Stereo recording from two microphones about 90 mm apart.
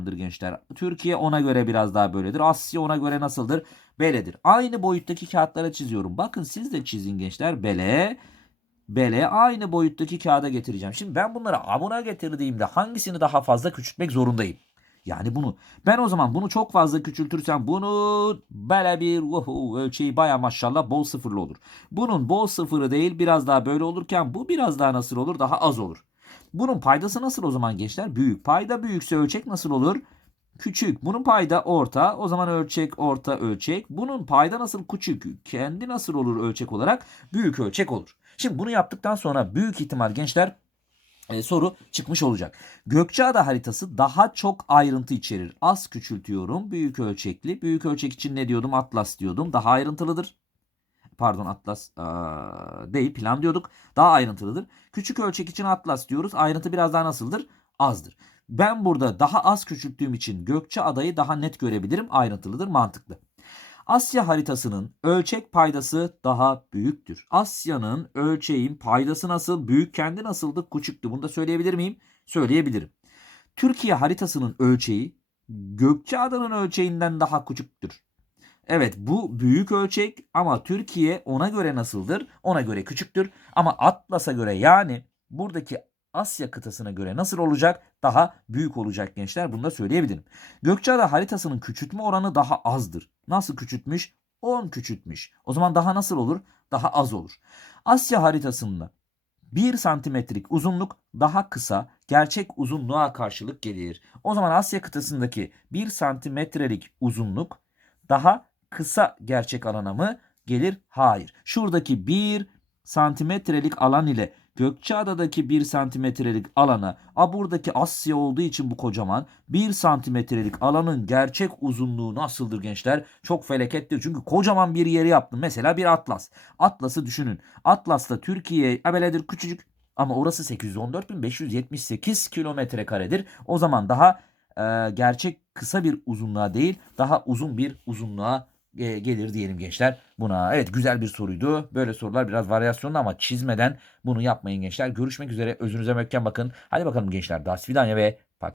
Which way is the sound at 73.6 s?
45° left (ahead or behind).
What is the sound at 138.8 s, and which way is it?
Speech, 35° right (ahead or behind).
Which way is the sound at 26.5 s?
50° left (ahead or behind).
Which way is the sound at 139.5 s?
20° right (ahead or behind).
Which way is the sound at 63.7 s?
50° left (ahead or behind).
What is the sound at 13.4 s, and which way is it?
Speech, 30° right (ahead or behind).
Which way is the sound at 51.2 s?
50° left (ahead or behind).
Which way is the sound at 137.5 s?
15° left (ahead or behind).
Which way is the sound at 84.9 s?
30° left (ahead or behind).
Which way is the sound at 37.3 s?
20° left (ahead or behind).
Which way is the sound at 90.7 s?
45° left (ahead or behind).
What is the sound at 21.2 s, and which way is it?
Speech, 55° left (ahead or behind).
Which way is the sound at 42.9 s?
45° left (ahead or behind).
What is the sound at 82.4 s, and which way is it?
Speech, 15° right (ahead or behind).